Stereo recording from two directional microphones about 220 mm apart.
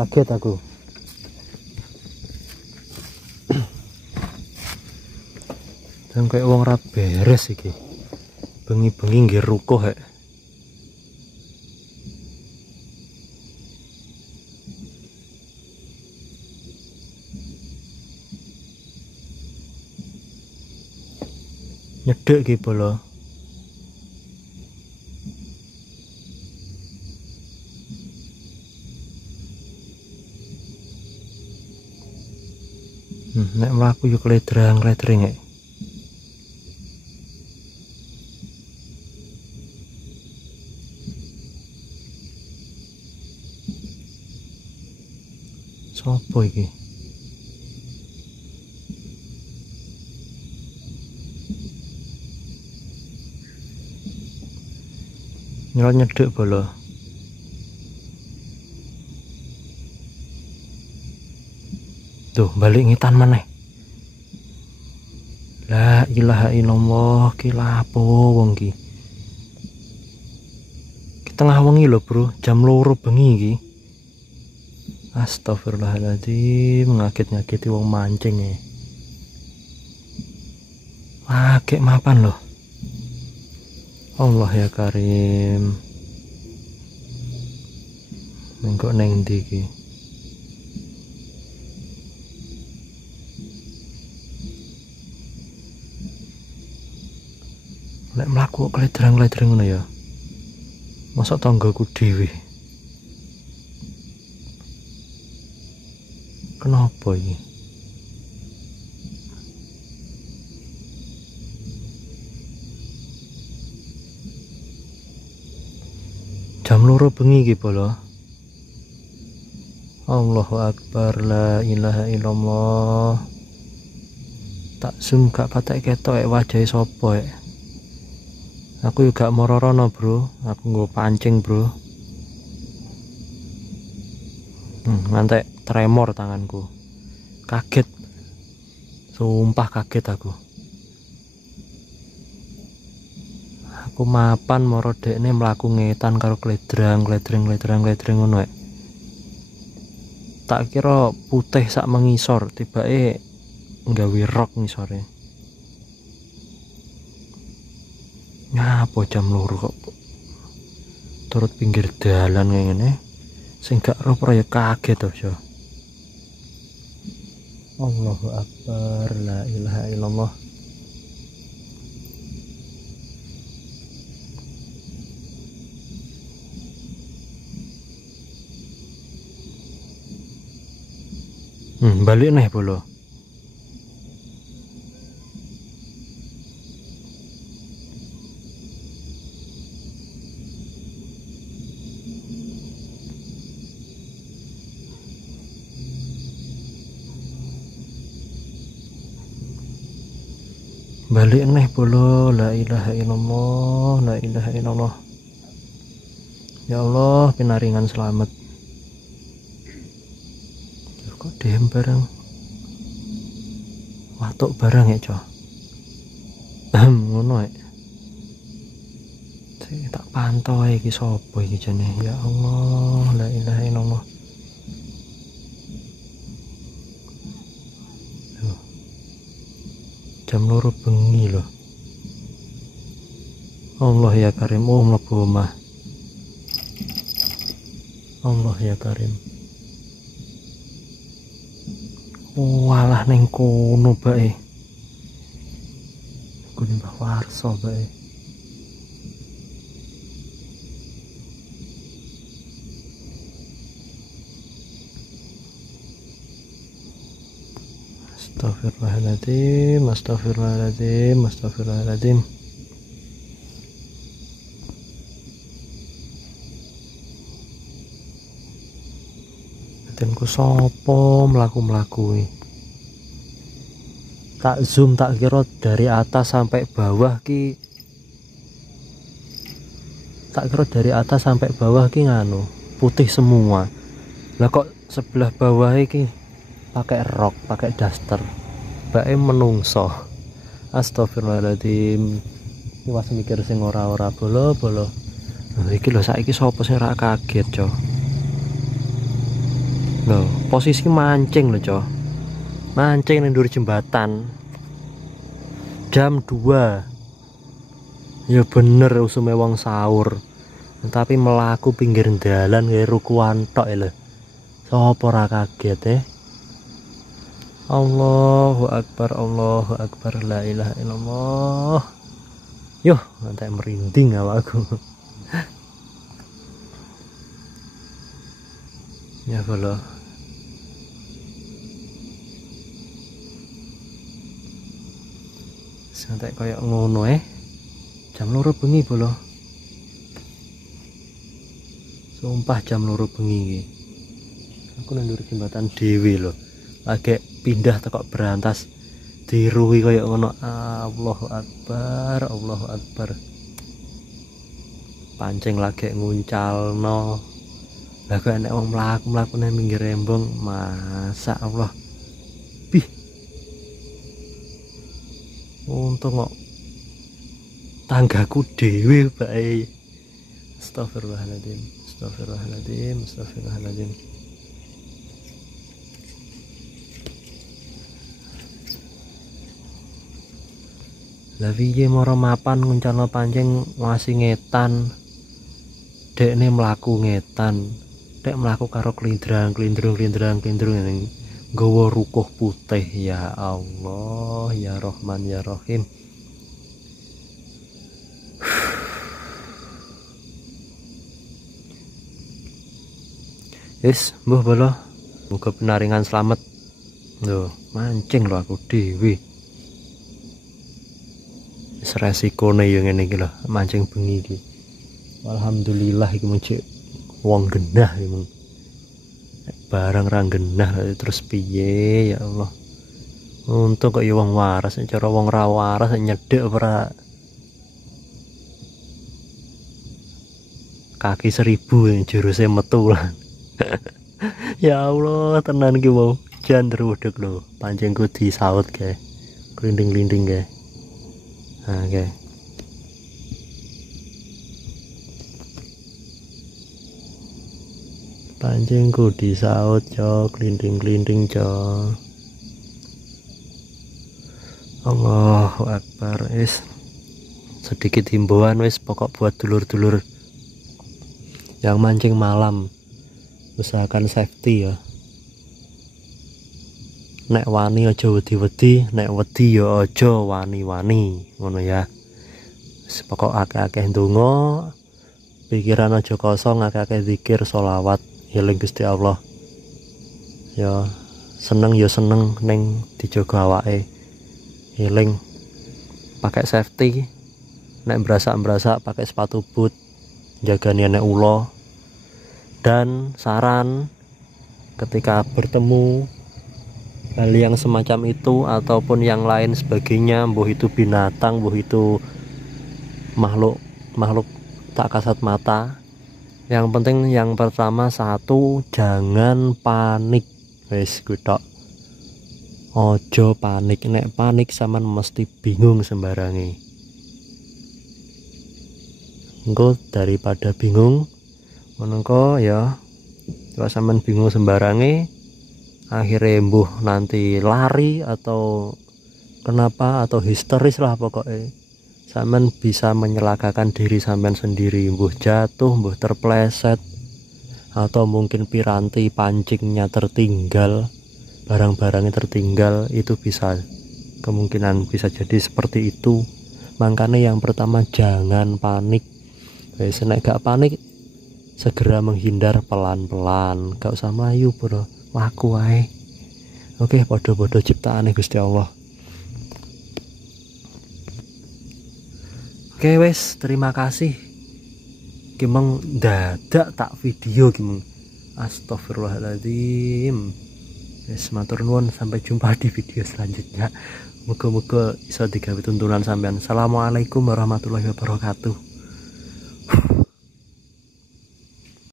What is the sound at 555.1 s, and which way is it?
Speech, 5° right (ahead or behind).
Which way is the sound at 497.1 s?
45° right (ahead or behind).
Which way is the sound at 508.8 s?
15° right (ahead or behind).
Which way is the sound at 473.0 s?
5° right (ahead or behind).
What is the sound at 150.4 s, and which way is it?
Speech, centre (ahead or behind).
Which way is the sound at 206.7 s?
5° left (ahead or behind).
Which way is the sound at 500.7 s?
15° right (ahead or behind).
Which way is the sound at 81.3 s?
Centre (ahead or behind).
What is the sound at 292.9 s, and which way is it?
Speech, 15° right (ahead or behind).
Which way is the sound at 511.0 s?
20° right (ahead or behind).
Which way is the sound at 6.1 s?
5° right (ahead or behind).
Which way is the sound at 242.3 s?
5° left (ahead or behind).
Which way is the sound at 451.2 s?
5° right (ahead or behind).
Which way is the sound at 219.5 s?
5° left (ahead or behind).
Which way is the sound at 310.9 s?
10° left (ahead or behind).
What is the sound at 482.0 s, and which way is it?
Speech, 5° right (ahead or behind).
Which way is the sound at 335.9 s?
Centre (ahead or behind).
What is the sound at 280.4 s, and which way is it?
Speech, 15° right (ahead or behind).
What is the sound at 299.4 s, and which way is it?
Vehicle, 25° right (ahead or behind).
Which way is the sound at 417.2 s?
10° right (ahead or behind).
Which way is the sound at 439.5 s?
15° right (ahead or behind).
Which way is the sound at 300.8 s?
5° right (ahead or behind).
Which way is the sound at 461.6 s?
20° right (ahead or behind).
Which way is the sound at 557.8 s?
35° right (ahead or behind).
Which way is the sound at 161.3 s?
Centre (ahead or behind).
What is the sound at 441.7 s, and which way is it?
Cricket, 5° right (ahead or behind).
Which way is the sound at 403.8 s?
5° right (ahead or behind).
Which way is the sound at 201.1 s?
Centre (ahead or behind).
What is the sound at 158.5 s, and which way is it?
Speech, centre (ahead or behind).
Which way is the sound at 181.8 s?
5° left (ahead or behind).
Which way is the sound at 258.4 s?
5° left (ahead or behind).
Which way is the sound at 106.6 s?
5° left (ahead or behind).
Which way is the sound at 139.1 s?
5° left (ahead or behind).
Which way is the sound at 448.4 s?
20° right (ahead or behind).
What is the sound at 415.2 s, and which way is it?
Speech, 25° right (ahead or behind).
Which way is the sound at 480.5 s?
20° right (ahead or behind).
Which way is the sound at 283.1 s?
Centre (ahead or behind).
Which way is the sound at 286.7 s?
20° right (ahead or behind).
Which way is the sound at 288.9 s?
5° left (ahead or behind).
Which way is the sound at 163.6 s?
5° left (ahead or behind).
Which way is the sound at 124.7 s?
Centre (ahead or behind).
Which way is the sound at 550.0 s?
20° right (ahead or behind).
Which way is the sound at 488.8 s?
15° right (ahead or behind).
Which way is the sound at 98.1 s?
Centre (ahead or behind).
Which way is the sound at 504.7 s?
20° right (ahead or behind).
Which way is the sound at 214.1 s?
5° left (ahead or behind).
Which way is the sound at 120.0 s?
Centre (ahead or behind).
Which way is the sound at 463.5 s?
35° right (ahead or behind).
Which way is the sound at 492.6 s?
10° right (ahead or behind).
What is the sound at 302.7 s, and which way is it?
Mantra, centre (ahead or behind).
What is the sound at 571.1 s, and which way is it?
Speech, 5° right (ahead or behind).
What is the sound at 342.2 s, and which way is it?
Speech, centre (ahead or behind).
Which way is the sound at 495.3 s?
45° right (ahead or behind).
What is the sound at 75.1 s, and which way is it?
Speech, 5° left (ahead or behind).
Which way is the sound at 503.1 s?
15° right (ahead or behind).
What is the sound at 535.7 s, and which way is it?
Speech, 5° right (ahead or behind).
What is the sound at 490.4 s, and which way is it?
Speech, 20° right (ahead or behind).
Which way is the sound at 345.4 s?
Centre (ahead or behind).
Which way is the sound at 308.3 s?
5° right (ahead or behind).